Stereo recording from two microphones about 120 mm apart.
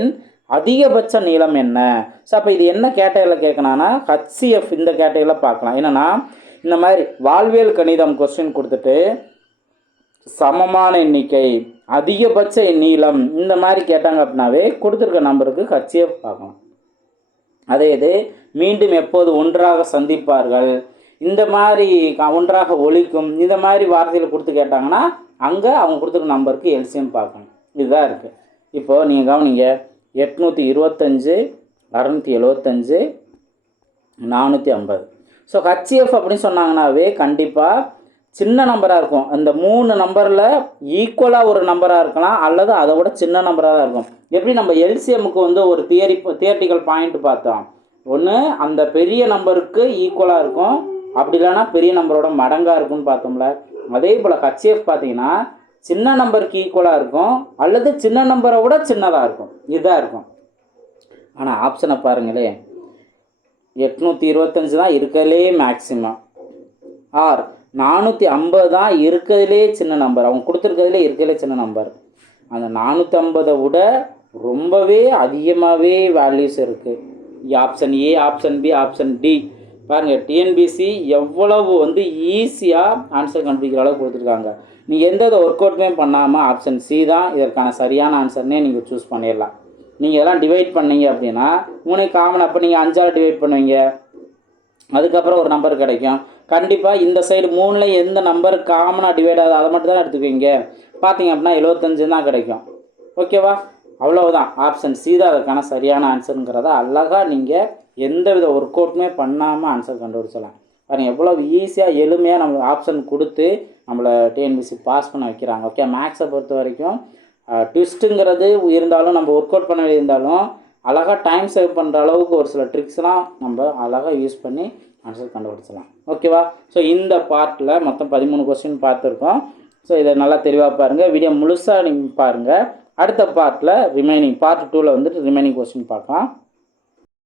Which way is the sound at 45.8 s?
30° right (ahead or behind).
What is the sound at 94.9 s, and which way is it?
A man's voice, 40° right (ahead or behind).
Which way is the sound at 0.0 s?
40° right (ahead or behind).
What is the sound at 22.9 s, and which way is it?
Speech, 25° right (ahead or behind).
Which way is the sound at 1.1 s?
20° right (ahead or behind).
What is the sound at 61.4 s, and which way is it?
Speech, 30° right (ahead or behind).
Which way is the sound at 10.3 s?
15° right (ahead or behind).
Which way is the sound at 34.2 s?
25° right (ahead or behind).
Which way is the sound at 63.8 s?
30° right (ahead or behind).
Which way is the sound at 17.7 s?
25° right (ahead or behind).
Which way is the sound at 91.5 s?
35° right (ahead or behind).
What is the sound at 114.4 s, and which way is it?
Speech, 30° right (ahead or behind).